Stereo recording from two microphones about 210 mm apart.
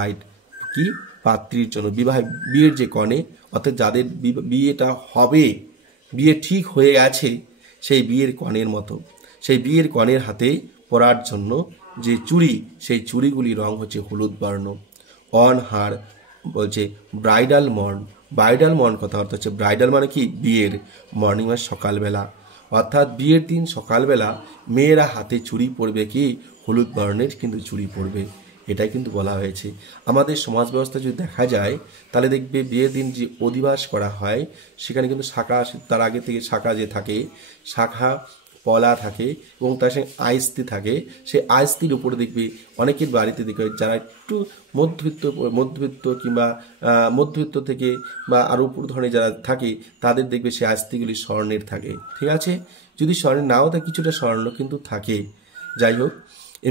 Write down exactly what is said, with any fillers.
কি পাত্রীর জন্য বিবাহ বিয়ের যে কনে অর্থাৎ যাদের বিয়েটা হবে বিয়ে ঠিক হয়ে গেছে সেই বিয়ের কনের মতো সেই বিয়ের কনের হাতে পরার জন্য যে চুড়ি সেই চুড়িগুলির রং হচ্ছে হলুদ বর্ণ। অন হার বলছে ব্রাইডাল মর্ন, ব্রাইডাল মর্ন কথা অর্থ হচ্ছে ব্রাইডাল মানে কি বিয়ের, মর্নিং মানে সকালবেলা, অর্থাৎ বিয়ের দিন সকালবেলা মেয়েরা হাতে চুড়ি পরবে কি হলুদ বর্ণের কিন্তু চুড়ি পরবে, এটাই কিন্তু বলা হয়েছে। আমাদের সমাজ ব্যবস্থা যদি দেখা যায় তাহলে দেখবে বিয়ের দিন যে অধিবাস করা হয় সেখানে কিন্তু শাখা, তার আগে থেকে শাখা যে থাকে শাখা পলা থাকে এবং তার সঙ্গে আইস্তি থাকে, সেই আইস্তির উপরে দেখবে অনেকের বাড়িতে দেখবে যারা একটু মধ্যবিত্ত মধ্যবিত্ত কিংবা মধ্যবিত্ত থেকে বা আরও উপর ধরনের যারা থাকে তাদের দেখবে সেই আইস্তিগুলি স্বর্ণের থাকে, ঠিক আছে। যদি স্বর্ণের নাও থাকে কিছুটা স্বর্ণ কিন্তু থাকে, যাই হোক।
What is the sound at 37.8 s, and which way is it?
Speech, 55° right (ahead or behind).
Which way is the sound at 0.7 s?
60° right (ahead or behind).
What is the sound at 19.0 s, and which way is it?
A man's voice, 60° right (ahead or behind).